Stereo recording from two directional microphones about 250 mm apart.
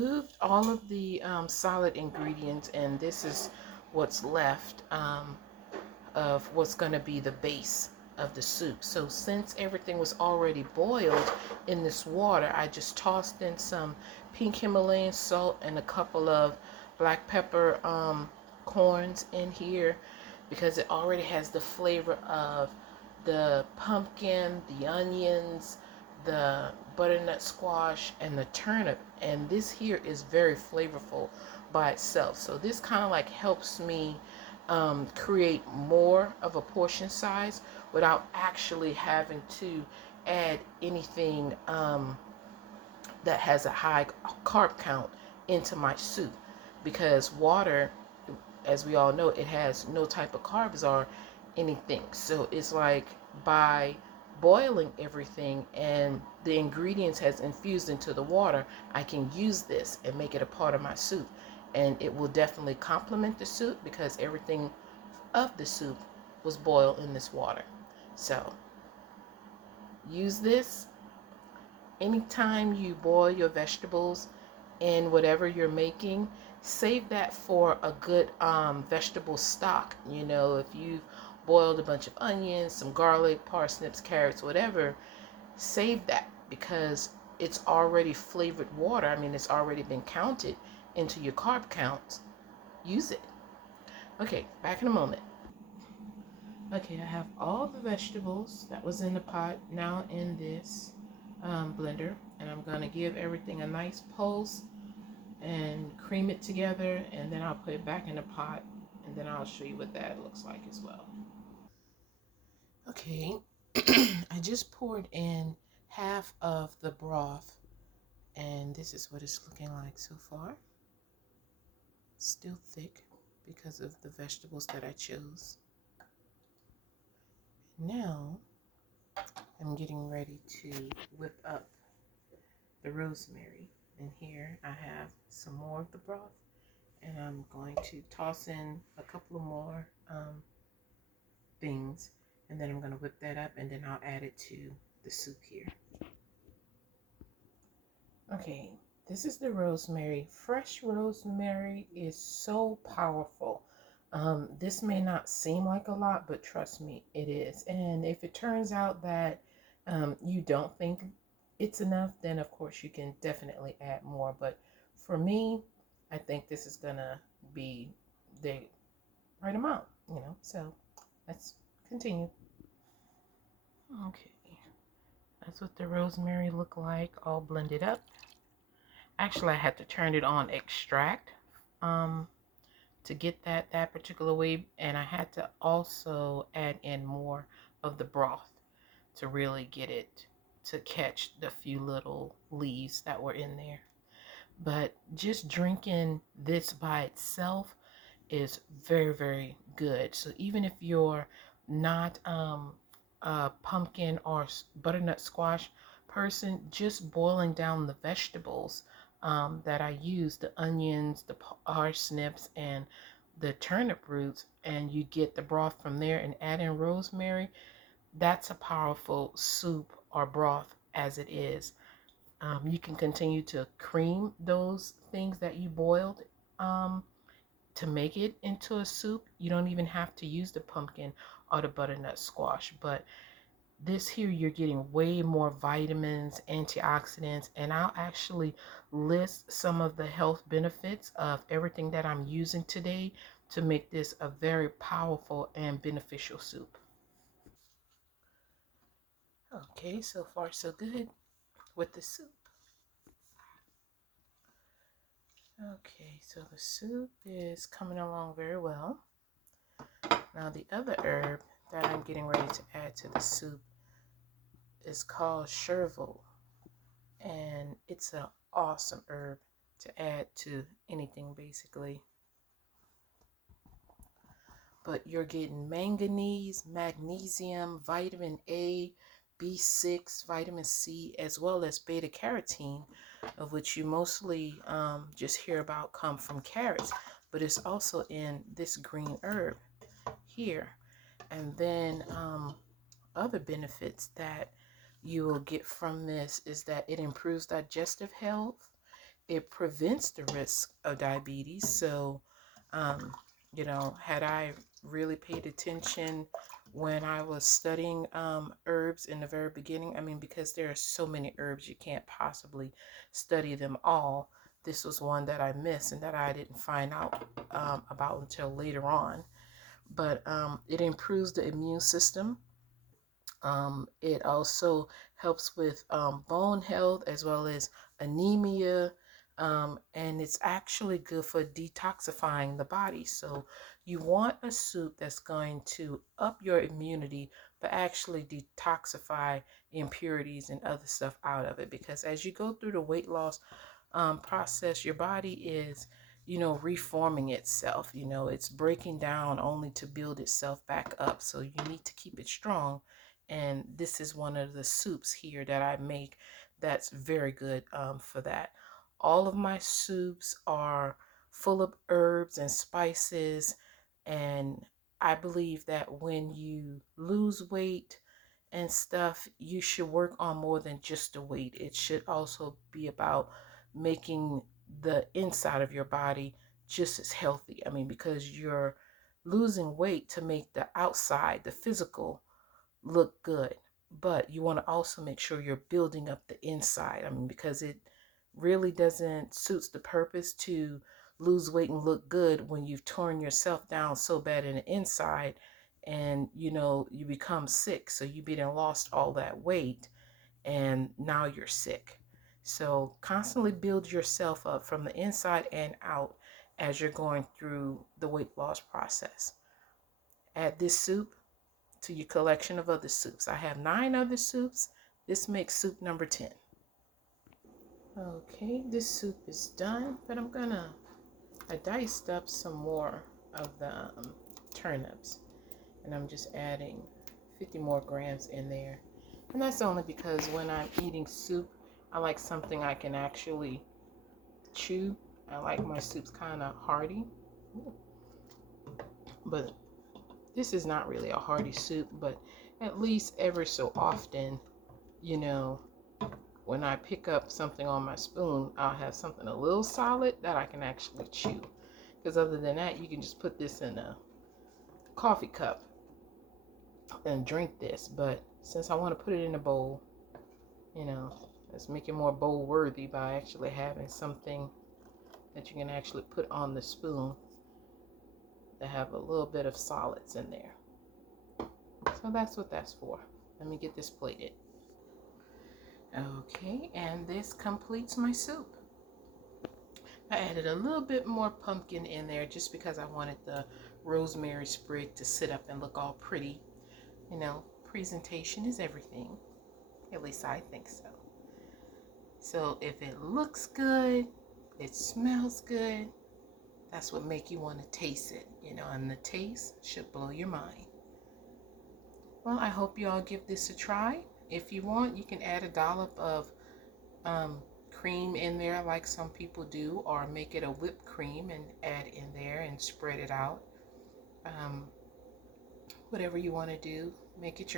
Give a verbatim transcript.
Moved all of the um, solid ingredients, and this is what's left um, of what's going to be the base of the soup. So since everything was already boiled in this water, I just tossed in some pink Himalayan salt and a couple of black pepper um, corns in here, because it already has the flavor of the pumpkin, the onions, the butternut squash, and the turnip, and this here is very flavorful by itself. So this kind of like helps me um, create more of a portion size without actually having to add anything um, that has a high carb count into my soup, because water, as we all know, it has no type of carbs or anything. So it's like by boiling everything and the ingredients has infused into the water, I can use this and make it a part of my soup, and it will definitely complement the soup because everything of the soup was boiled in this water. So use this anytime you boil your vegetables in whatever you're making. Save that for a good um, vegetable stock. You know, if you've boiled a bunch of onions, some garlic, parsnips, carrots, whatever, save that, because it's already flavored water. I mean, it's already been counted into your carb count. Use it. Okay, back in a moment. Okay, I have all the vegetables that was in the pot now in this um, blender, and I'm going to give everything a nice pulse and cream it together, and then I'll put it back in the pot, and then I'll show you what that looks like as well. Okay, I just poured in half of the broth, and this is what it's looking like so far. Still thick because of the vegetables that I chose. Now I'm getting ready to whip up the rosemary, and here I have some more of the broth, and I'm going to toss in a couple of more um, things, and then I'm going to whip that up, and then I'll add it to the soup here. Okay, this is the rosemary. Fresh rosemary is so powerful. Um, this may not seem like a lot, but trust me, it is. And if it turns out that um, you don't think it's enough, then of course you can definitely add more. But for me, I think this is gonna be the right amount, you know. So let's continue. Okay, that's what the rosemary looked like, all blended up. Actually, I had to turn it on extract um, to get that that particular way, and I had to also add in more of the broth to really get it to catch the few little leaves that were in there. But just drinking this by itself is very, very good. So even if you're not um, a pumpkin or butternut squash person, just boiling down the vegetables um, that I use, the onions, the parsnips, and the turnip roots, and you get the broth from there and add in rosemary, that's a powerful soup or broth as it is. Um, you can continue to cream those things that you boiled um, to make it into a soup. You don't even have to use the pumpkin or the butternut squash, but this here, you're getting way more vitamins, antioxidants, and I'll actually list some of the health benefits of everything that I'm using today to make this a very powerful and beneficial soup. Okay, so far so good with the soup. Okay, so the soup is coming along very well. Now the other herb that I'm getting ready to add to the soup is called chervil, and it's an awesome herb to add to anything basically. But you're getting manganese, magnesium, vitamin A, B six, vitamin C, as well as beta carotene, of which you mostly um, just hear about come from carrots, but it's also in this green herb here. And then um, other benefits that you will get from this is that it improves digestive health. It prevents the risk of diabetes. So, um, you know, had I really paid attention when I was studying um, herbs in the very beginning, I mean, because there are so many herbs, you can't possibly study them all. This was one that I missed and that I didn't find out um, about until later on. But um, it improves the immune system. Um, it also helps with um, bone health as well as anemia. Um, and it's actually good for detoxifying the body. So you want a soup that's going to up your immunity, but actually detoxify impurities and other stuff out of it. Because as you go through the weight loss um, process, your body is, you know, reforming itself. You know, it's breaking down only to build itself back up. So you need to keep it strong. And this is one of the soups here that I make that's very good um, for that. All of my soups are full of herbs and spices, and I believe that when you lose weight and stuff, you should work on more than just the weight. It should also be about making the inside of your body just as healthy. I mean, because you're losing weight to make the outside, the physical, look good, but you want to also make sure you're building up the inside. I mean, because it really doesn't suits the purpose to lose weight and look good when you've torn yourself down so bad in the inside and, you know, you become sick. So you've been and lost all that weight and now you're sick. So constantly build yourself up from the inside and out as you're going through the weight loss process. Add this soup to your collection of other soups. I have nine other soups. This makes soup number ten. Okay, this soup is done, but I'm gonna, I diced up some more of the um, turnips, and I'm just adding fifty more grams in there. And that's only because when I'm eating soup, I like something I can actually chew. I like my soups kind of hearty. But this is not really a hearty soup, but at least ever so often, you know, when I pick up something on my spoon, I'll have something a little solid that I can actually chew. Because other than that, you can just put this in a coffee cup and drink this. But since I want to put it in a bowl, you know, let's make it more bowl worthy by actually having something that you can actually put on the spoon to have a little bit of solids in there. So that's what that's for. Let me get this plated. Okay, and this completes my soup. I added a little bit more pumpkin in there just because I wanted the rosemary sprig to sit up and look all pretty. You know, presentation is everything. At least I think so. So if it looks good, it smells good, that's what make you want to taste it, you know, and the taste should blow your mind. Well, I hope you all give this a try. If you want, you can add a dollop of um, cream in there like some people do, or make it a whipped cream and add in there and spread it out. Um, whatever you want to do, make it your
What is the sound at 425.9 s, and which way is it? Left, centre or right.
Speech, centre.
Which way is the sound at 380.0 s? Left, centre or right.
Centre.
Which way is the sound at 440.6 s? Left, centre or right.
Centre.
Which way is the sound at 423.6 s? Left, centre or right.
Centre.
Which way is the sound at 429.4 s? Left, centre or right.
Centre.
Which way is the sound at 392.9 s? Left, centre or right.
Centre.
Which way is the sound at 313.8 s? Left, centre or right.
Centre.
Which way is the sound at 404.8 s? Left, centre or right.
Centre.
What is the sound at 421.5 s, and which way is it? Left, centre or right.
Speech, centre.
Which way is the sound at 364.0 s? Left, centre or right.
Centre.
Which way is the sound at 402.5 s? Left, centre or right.
Right.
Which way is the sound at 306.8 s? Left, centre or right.
Centre.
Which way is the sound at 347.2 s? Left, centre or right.
Centre.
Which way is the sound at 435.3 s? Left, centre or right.
Centre.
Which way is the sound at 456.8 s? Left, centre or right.
Centre.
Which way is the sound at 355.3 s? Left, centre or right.
Centre.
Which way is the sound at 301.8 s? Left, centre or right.
Right.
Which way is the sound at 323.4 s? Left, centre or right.
Centre.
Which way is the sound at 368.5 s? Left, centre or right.
Centre.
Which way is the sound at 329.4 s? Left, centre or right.
Centre.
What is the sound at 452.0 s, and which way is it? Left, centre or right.
Speech, centre.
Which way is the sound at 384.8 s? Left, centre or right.
Centre.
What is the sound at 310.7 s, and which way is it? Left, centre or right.
Speech, centre.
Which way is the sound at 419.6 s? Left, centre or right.
Centre.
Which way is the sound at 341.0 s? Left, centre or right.
Centre.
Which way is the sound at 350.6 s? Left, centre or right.
Centre.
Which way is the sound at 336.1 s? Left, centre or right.
Centre.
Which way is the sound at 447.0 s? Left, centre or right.
Centre.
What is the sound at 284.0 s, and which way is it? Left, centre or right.
Speech, centre.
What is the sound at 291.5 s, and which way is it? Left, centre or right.
Speech, centre.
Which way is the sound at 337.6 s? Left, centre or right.
Centre.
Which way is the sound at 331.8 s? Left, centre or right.
Centre.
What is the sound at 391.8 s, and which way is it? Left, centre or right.
Speech, right.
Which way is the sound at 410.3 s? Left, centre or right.
Centre.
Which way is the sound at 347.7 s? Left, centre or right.
Right.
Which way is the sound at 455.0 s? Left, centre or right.
Centre.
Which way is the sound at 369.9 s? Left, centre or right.
Right.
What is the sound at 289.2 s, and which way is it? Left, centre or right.
Speech, centre.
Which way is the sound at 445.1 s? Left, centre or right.
Centre.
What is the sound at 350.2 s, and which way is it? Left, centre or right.
Speech, right.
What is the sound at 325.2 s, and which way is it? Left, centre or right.
Speech, centre.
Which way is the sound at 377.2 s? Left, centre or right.
Centre.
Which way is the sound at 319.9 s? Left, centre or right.
Centre.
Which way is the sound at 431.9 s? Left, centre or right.
Centre.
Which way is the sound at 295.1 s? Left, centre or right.
Centre.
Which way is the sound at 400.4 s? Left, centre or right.
Centre.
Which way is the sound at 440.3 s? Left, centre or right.
Right.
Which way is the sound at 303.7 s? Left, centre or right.
Centre.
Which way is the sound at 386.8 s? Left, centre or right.
Centre.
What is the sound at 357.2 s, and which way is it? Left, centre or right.
Speech, right.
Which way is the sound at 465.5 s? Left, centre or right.
Centre.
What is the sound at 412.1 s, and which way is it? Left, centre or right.
Speech, centre.